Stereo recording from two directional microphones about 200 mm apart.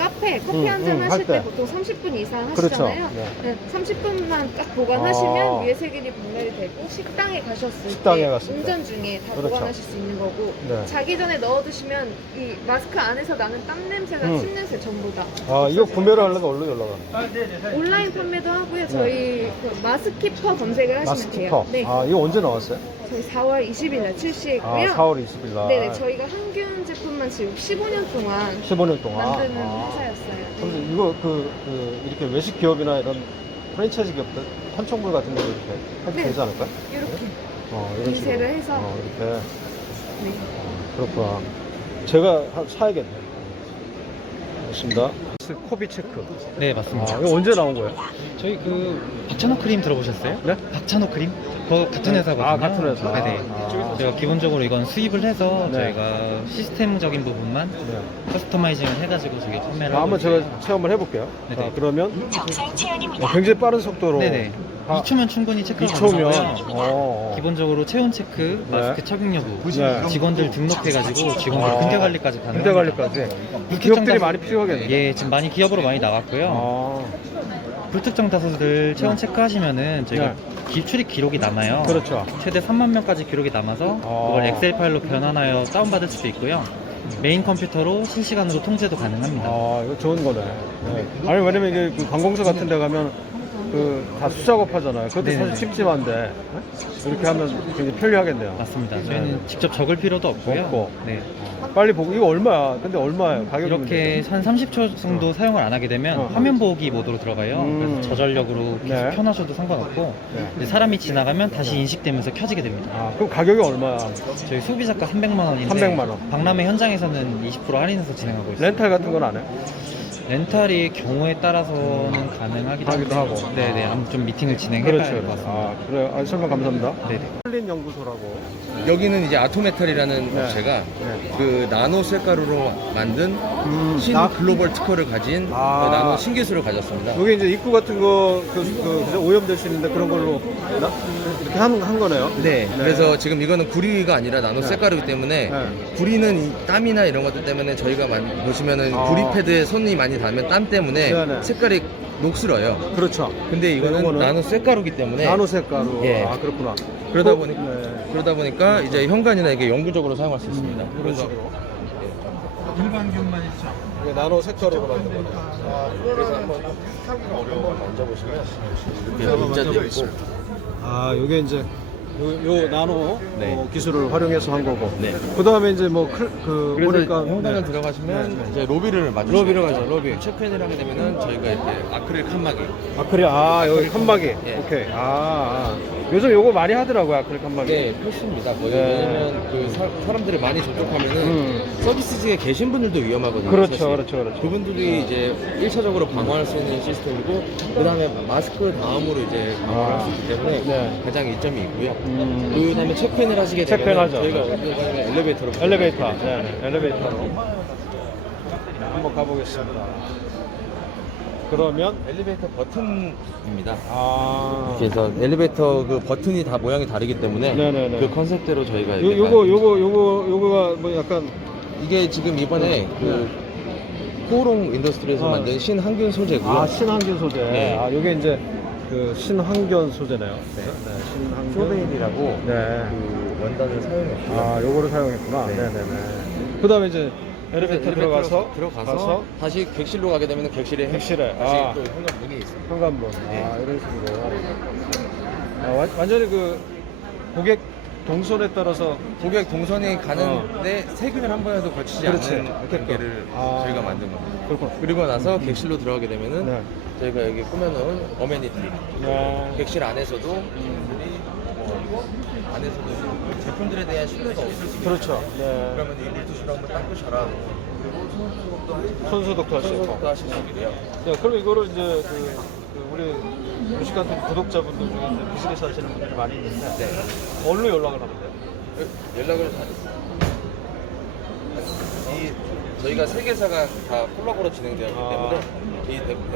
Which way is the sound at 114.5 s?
40° left (ahead or behind).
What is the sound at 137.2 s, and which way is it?
Speech, 10° right (ahead or behind).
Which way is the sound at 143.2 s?
60° right (ahead or behind).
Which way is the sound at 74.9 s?
40° left (ahead or behind).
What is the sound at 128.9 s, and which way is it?
Speech, 55° right (ahead or behind).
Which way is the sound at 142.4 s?
55° right (ahead or behind).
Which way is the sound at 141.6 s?
10° right (ahead or behind).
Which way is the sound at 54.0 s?
40° left (ahead or behind).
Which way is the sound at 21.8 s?
15° right (ahead or behind).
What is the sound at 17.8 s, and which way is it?
Speech, 45° right (ahead or behind).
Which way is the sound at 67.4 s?
45° left (ahead or behind).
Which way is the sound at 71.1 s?
10° left (ahead or behind).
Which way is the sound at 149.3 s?
60° right (ahead or behind).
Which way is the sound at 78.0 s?
45° left (ahead or behind).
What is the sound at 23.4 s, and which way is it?
Speech, 40° right (ahead or behind).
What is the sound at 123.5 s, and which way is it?
Speech, 45° left (ahead or behind).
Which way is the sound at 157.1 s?
65° right (ahead or behind).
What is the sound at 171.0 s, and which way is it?
A man's voice, 10° right (ahead or behind).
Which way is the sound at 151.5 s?
60° right (ahead or behind).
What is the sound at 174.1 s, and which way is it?
A man's voice, 10° right (ahead or behind).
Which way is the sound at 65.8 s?
5° right (ahead or behind).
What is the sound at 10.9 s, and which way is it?
Speech, 50° right (ahead or behind).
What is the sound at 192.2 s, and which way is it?
Speech, 35° right (ahead or behind).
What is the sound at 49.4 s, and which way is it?
Speech, 40° left (ahead or behind).